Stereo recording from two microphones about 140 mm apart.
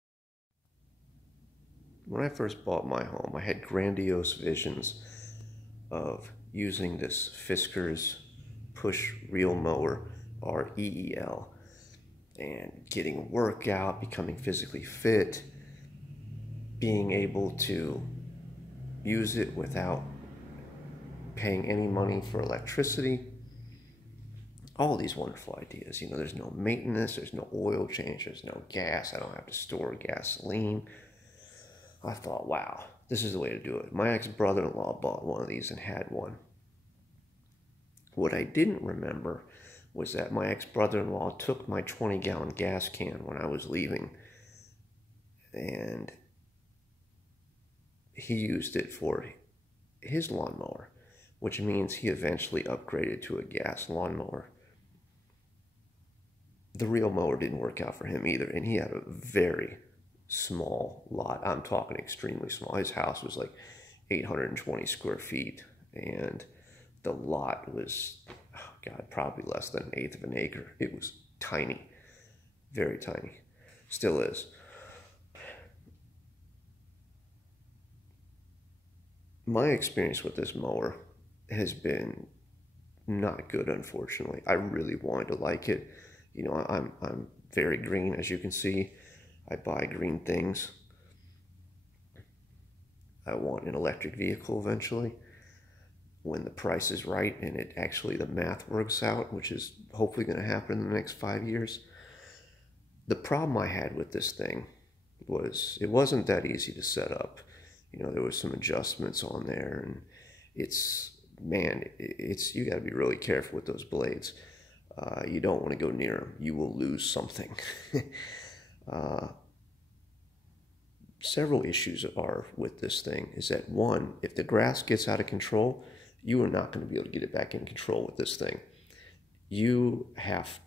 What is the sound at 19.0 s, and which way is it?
Speech, 20° left (ahead or behind).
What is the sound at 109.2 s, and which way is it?
Speech, 25° left (ahead or behind).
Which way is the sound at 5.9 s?
15° left (ahead or behind).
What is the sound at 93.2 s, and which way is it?
Speech, 20° left (ahead or behind).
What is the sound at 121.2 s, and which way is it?
Speech, 30° left (ahead or behind).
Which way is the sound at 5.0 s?
20° left (ahead or behind).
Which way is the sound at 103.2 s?
20° left (ahead or behind).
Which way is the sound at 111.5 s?
20° left (ahead or behind).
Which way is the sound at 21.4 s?
20° left (ahead or behind).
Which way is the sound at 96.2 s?
25° left (ahead or behind).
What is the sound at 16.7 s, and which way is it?
Speech, 20° left (ahead or behind).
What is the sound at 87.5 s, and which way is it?
Speech, 20° left (ahead or behind).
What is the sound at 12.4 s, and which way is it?
Speech, 15° left (ahead or behind).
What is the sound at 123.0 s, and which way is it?
Speech, 20° left (ahead or behind).